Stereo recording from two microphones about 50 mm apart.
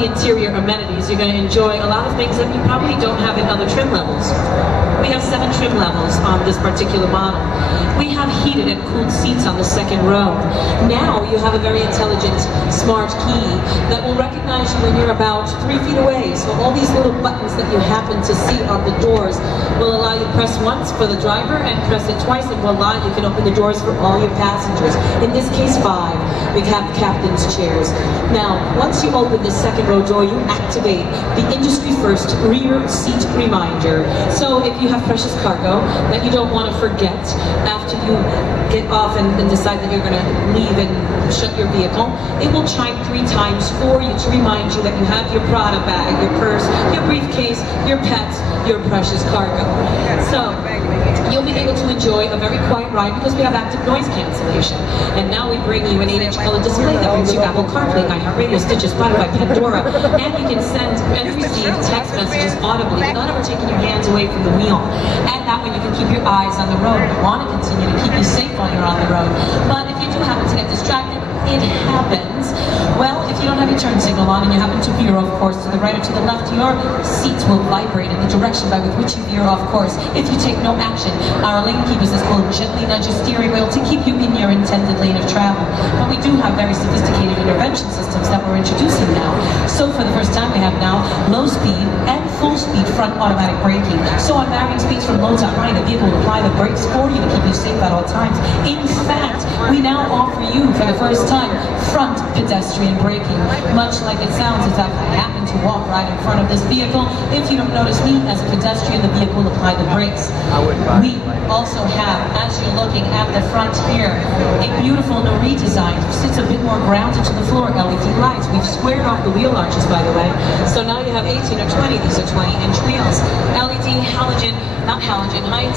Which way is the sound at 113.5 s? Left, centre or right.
Centre.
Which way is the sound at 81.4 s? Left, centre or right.
Centre.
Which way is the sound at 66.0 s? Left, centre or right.
Centre.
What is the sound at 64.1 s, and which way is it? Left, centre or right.
A woman's voice, centre.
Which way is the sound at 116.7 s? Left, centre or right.
Centre.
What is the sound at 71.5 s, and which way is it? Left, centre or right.
A woman's voice, centre.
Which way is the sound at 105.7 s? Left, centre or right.
Centre.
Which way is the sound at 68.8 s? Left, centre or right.
Centre.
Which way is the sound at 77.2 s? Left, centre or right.
Centre.